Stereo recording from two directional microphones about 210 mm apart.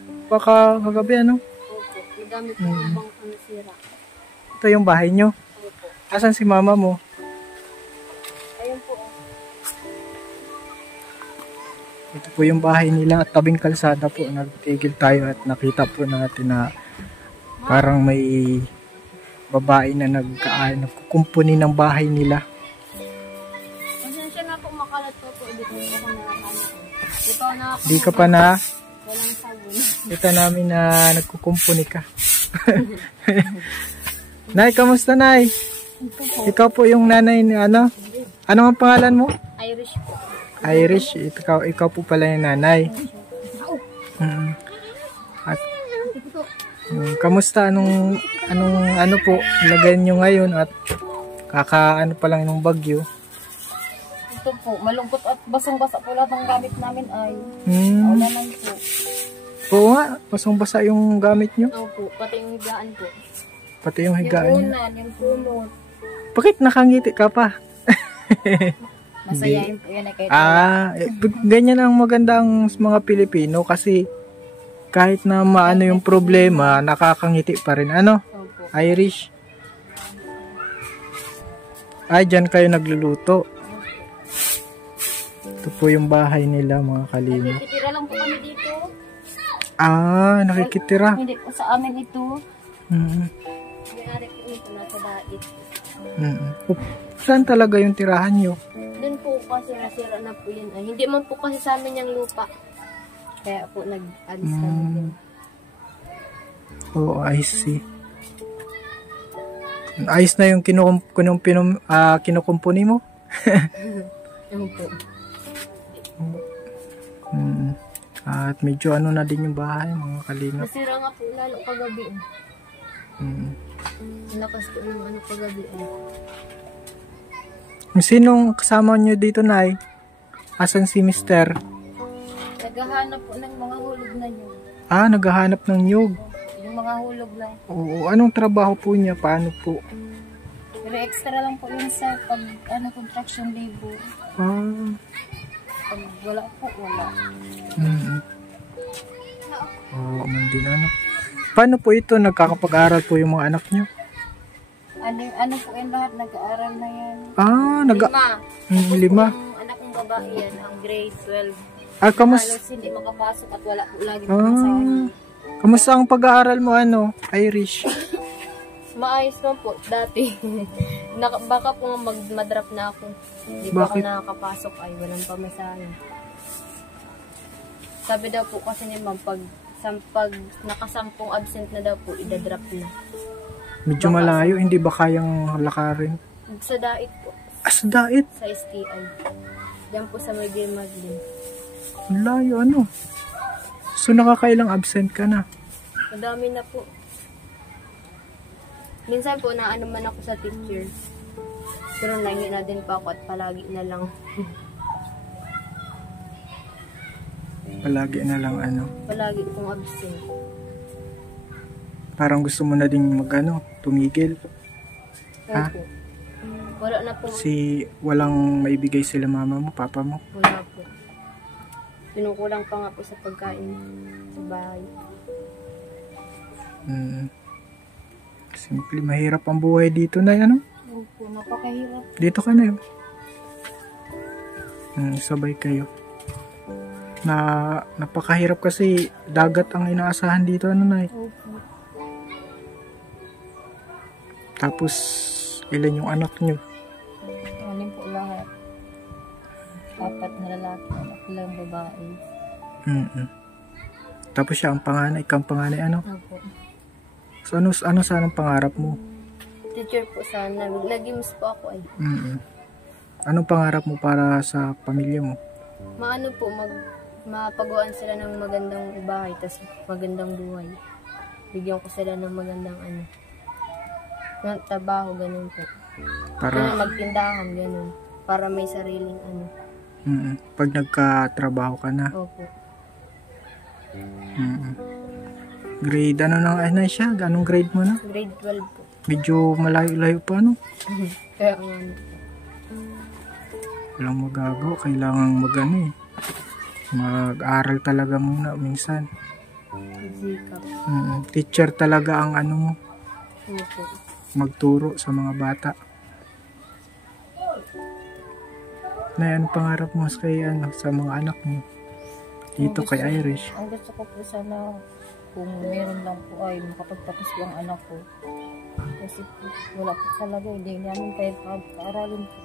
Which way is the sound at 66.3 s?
5° left (ahead or behind).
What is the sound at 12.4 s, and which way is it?
Speech, centre (ahead or behind).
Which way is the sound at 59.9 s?
5° left (ahead or behind).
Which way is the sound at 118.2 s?
10° left (ahead or behind).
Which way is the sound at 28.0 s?
10° left (ahead or behind).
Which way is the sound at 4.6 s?
15° left (ahead or behind).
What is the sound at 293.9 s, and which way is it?
Speech, 5° left (ahead or behind).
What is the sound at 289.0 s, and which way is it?
Speech, 5° left (ahead or behind).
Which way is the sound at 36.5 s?
5° right (ahead or behind).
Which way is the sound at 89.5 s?
5° left (ahead or behind).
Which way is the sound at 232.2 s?
10° left (ahead or behind).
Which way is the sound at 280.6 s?
Centre (ahead or behind).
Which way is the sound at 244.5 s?
Centre (ahead or behind).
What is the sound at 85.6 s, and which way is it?
Speech, 20° left (ahead or behind).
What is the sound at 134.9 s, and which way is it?
Speech, centre (ahead or behind).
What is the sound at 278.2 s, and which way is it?
Speech, 15° left (ahead or behind).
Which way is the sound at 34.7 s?
Centre (ahead or behind).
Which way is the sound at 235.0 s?
10° left (ahead or behind).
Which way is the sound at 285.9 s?
Centre (ahead or behind).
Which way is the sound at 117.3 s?
10° left (ahead or behind).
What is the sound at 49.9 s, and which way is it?
Speech, 5° left (ahead or behind).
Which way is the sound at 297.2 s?
5° left (ahead or behind).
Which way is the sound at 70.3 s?
Centre (ahead or behind).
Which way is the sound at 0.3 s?
5° left (ahead or behind).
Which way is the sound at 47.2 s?
5° left (ahead or behind).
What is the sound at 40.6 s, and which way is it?
Speech, 5° left (ahead or behind).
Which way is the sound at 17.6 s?
5° left (ahead or behind).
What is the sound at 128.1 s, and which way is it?
Speech, 5° left (ahead or behind).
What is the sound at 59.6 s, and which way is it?
Music, 10° right (ahead or behind).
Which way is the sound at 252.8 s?
10° left (ahead or behind).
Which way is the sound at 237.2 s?
Centre (ahead or behind).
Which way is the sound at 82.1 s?
Centre (ahead or behind).